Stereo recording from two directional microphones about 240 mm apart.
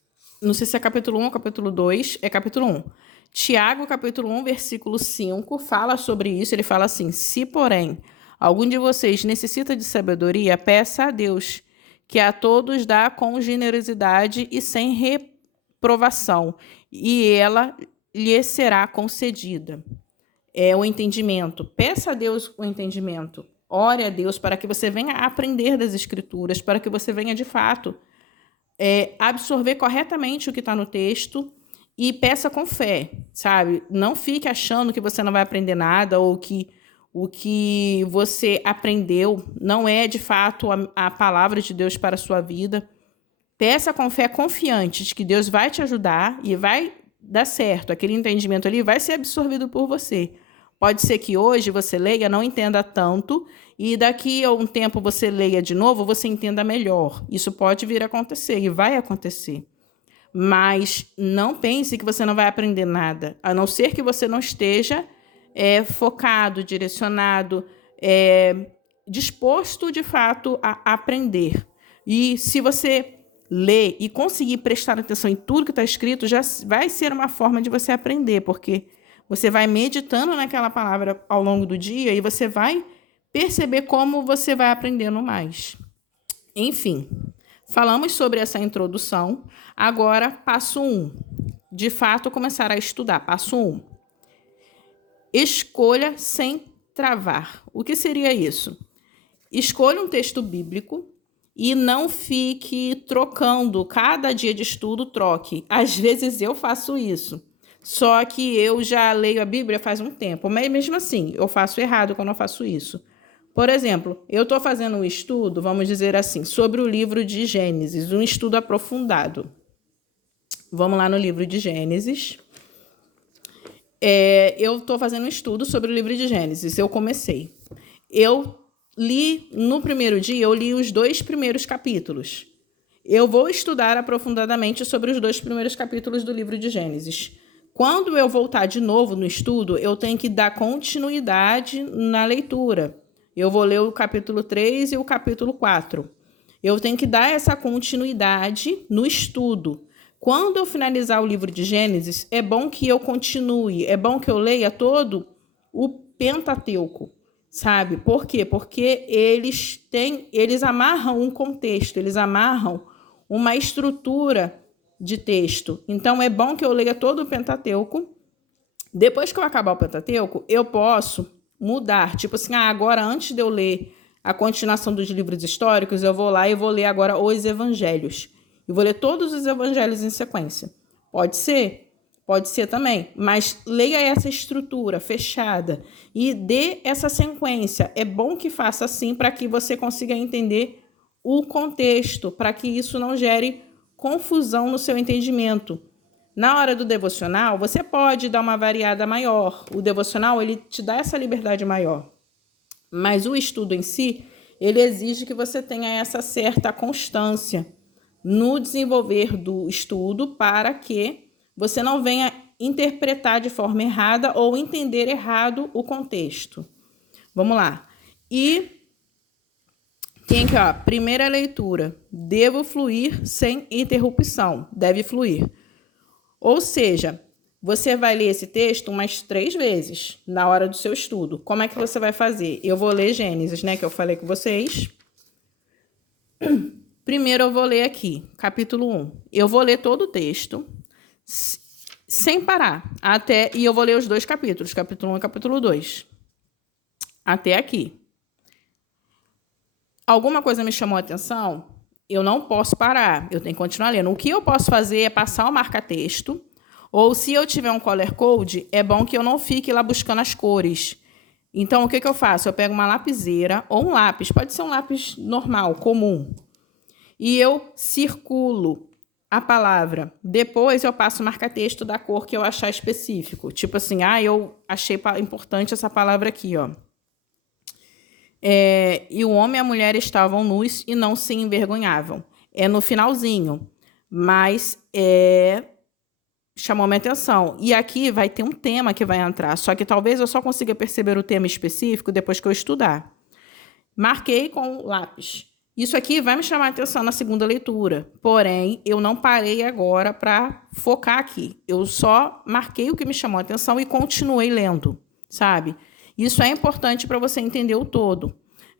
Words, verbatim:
Não sei se é capítulo um ou capítulo dois. É capítulo um. Tiago, capítulo um, versículo cinco, fala sobre isso. Ele fala assim: se, porém, algum de vocês necessita de sabedoria, peça a Deus, que a todos dá com generosidade e sem reprovação, e ela lhe será concedida. É o entendimento. Peça a Deus o entendimento. Ore a Deus para que você venha aprender das Escrituras, para que você venha, de fato, é, absorver corretamente o que está no texto e peça com fé, sabe? Não fique achando que você não vai aprender nada ou que o que você aprendeu não é, de fato, a, a palavra de Deus para a sua vida. Peça com fé confiante de que Deus vai te ajudar e vai dar certo. Aquele entendimento ali vai ser absorvido por você. Pode ser que hoje você leia, não entenda tanto, e daqui a um tempo você leia de novo, você entenda melhor. Isso pode vir a acontecer e vai acontecer. Mas não pense que você não vai aprender nada, a não ser que você não esteja é, focado, direcionado, é, disposto, de fato, a aprender. E se você ler e conseguir prestar atenção em tudo que está escrito, já vai ser uma forma de você aprender, porque você vai meditando naquela palavra ao longo do dia e você vai perceber como você vai aprendendo mais. Enfim, falamos sobre essa introdução. Agora, passo um. De fato, começar a estudar. Passo um. Escolha sem travar. O que seria isso? Escolha um texto bíblico e não fique trocando. Cada dia de estudo, troque. Às vezes eu faço isso. Só que eu já leio a Bíblia faz um tempo. Mas mesmo assim, eu faço errado quando eu faço isso. Por exemplo, eu estou fazendo um estudo, vamos dizer assim, sobre o livro de Gênesis, um estudo aprofundado. Vamos lá no livro de Gênesis. É, eu estou fazendo um estudo sobre o livro de Gênesis. Eu comecei. Eu li, no primeiro dia, eu li os dois primeiros capítulos. Eu vou estudar aprofundadamente sobre os dois primeiros capítulos do livro de Gênesis. Quando eu voltar de novo no estudo, eu tenho que dar continuidade na leitura. Eu vou ler o capítulo três e o capítulo quatro. Eu tenho que dar essa continuidade no estudo. Quando eu finalizar o livro de Gênesis, é bom que eu continue, é bom que eu leia todo o Pentateuco, sabe? Por quê? Porque eles têm, eles amarram um contexto, eles amarram uma estrutura de texto. Então, é bom que eu leia todo o Pentateuco Depois que eu acabar o Pentateuco, eu posso mudar. Tipo assim, ah, agora antes de eu ler a continuação dos livros históricos, eu vou lá e vou ler agora os evangelhos. E vou ler todos os evangelhos em sequência. Pode ser, pode ser também. Mas leia essa estrutura fechada e dê essa sequência. É bom que faça assim para que você consiga entender o contexto, para que isso não gere confusão no seu entendimento. Na hora do devocional, você pode dar uma variada maior. O devocional, ele te dá essa liberdade maior. Mas o estudo em si, ele exige que você tenha essa certa constância no desenvolver do estudo para que você não venha interpretar de forma errada ou entender errado o contexto. Vamos lá. E tem aqui, ó, primeira leitura. Devo fluir sem interrupção. Deve fluir. Ou seja, você vai ler esse texto umas três vezes na hora do seu estudo. Como é que você vai fazer? Eu vou ler Gênesis, né, que eu falei com vocês. Primeiro eu vou ler aqui, capítulo um. Eu vou ler todo o texto, sem parar, até, e eu vou ler os dois capítulos, capítulo um e capítulo dois. Até aqui. Alguma coisa me chamou a atenção? Eu não posso parar, eu tenho que continuar lendo. O que eu posso fazer é passar o marca-texto, ou se eu tiver um color code, é bom que eu não fique lá buscando as cores. Então, o que, que eu faço? Eu pego uma lapiseira ou um lápis, pode ser um lápis normal, comum, e eu circulo a palavra. Depois eu passo o marca-texto da cor que eu achar específico. Tipo assim, ah, eu achei importante essa palavra aqui, ó. É, e o homem e a mulher estavam nus e não se envergonhavam. É no finalzinho, mas é, chamou minha atenção. E aqui vai ter um tema que vai entrar, só que talvez eu só consiga perceber o tema específico depois que eu estudar. Marquei com lápis. Isso aqui vai me chamar a atenção na segunda leitura, porém, eu não parei agora para focar aqui. Eu só marquei o que me chamou a atenção e continuei lendo, sabe? Isso é importante para você entender o todo.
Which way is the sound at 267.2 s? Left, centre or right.
Left.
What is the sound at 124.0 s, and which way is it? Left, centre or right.
Speech, left.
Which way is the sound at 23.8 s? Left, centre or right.
Centre.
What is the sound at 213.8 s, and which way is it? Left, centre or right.
Speech, left.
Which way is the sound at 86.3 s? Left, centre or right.
Left.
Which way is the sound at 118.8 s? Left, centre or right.
Left.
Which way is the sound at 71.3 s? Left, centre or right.
Left.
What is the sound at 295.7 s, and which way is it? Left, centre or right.
Speech, left.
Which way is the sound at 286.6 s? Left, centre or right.
Left.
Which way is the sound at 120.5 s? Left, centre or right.
Left.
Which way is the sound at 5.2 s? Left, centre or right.
Centre.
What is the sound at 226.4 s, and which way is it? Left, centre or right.
Speech, left.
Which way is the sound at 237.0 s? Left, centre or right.
Left.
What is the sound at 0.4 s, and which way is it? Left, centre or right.
Speech, left.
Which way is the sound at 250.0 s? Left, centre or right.
Left.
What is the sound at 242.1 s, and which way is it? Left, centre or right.
Speech, left.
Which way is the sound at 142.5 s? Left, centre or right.
Left.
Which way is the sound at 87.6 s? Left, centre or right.
Left.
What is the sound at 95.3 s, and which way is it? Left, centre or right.
Speech, left.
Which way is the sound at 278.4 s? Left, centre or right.
Left.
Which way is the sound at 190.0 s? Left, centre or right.
Left.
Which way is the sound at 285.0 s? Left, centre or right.
Left.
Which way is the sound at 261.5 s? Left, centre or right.
Left.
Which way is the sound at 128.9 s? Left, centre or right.
Left.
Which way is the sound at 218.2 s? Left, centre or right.
Left.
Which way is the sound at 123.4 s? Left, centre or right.
Left.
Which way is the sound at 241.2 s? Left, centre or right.
Left.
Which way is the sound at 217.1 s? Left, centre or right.
Left.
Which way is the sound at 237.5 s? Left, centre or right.
Left.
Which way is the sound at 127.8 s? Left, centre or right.
Left.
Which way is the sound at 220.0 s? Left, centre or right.
Left.